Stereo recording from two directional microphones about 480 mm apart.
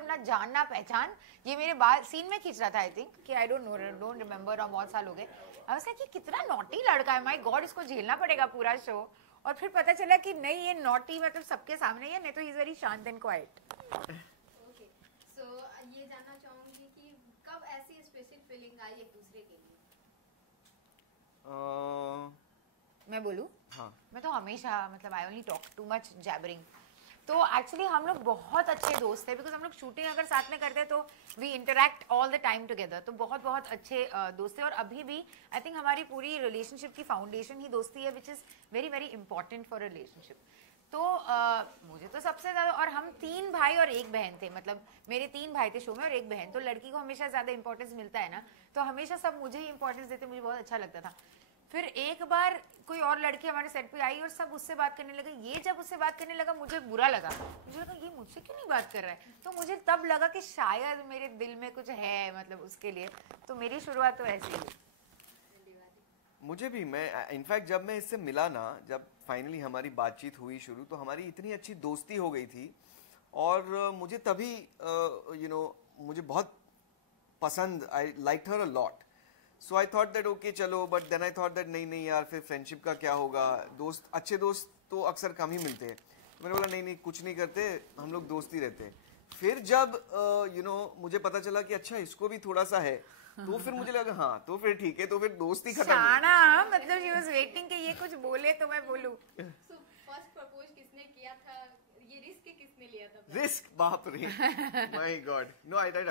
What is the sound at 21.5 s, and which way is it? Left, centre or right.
Mantra, left.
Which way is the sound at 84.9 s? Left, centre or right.
Left.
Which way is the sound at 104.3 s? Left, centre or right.
Centre.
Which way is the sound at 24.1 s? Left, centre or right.
Right.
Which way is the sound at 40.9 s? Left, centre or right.
Right.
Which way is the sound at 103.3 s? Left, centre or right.
Left.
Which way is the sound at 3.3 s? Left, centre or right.
Right.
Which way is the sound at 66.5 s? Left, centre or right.
Left.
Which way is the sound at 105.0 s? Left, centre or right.
Left.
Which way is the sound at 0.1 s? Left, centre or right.
Right.